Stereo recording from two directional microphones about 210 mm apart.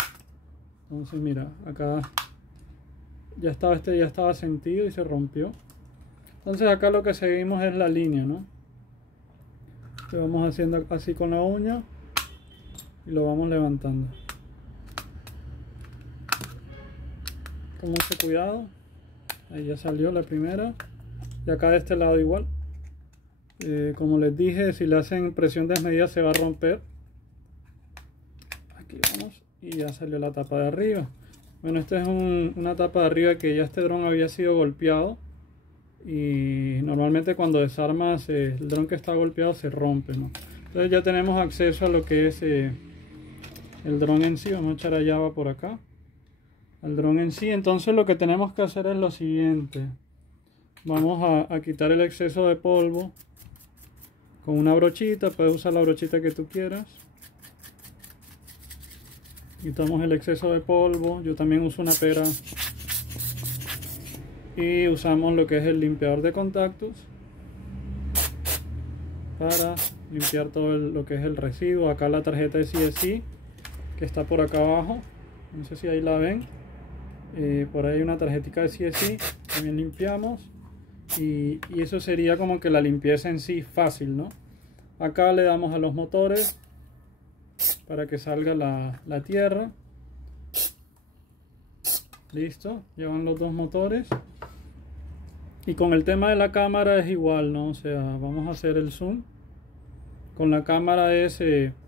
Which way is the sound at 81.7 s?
45° left (ahead or behind).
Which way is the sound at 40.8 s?
45° left (ahead or behind).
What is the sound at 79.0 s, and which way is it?
Rub, 5° right (ahead or behind).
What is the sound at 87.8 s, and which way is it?
Speech, 45° left (ahead or behind).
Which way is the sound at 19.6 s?
40° left (ahead or behind).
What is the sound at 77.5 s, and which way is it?
Speech, 45° left (ahead or behind).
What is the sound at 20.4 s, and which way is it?
Speech, 45° left (ahead or behind).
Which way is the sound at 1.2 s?
45° left (ahead or behind).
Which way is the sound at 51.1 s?
40° left (ahead or behind).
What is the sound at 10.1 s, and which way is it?
Speech, 45° left (ahead or behind).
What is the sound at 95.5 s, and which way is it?
Speech, 45° left (ahead or behind).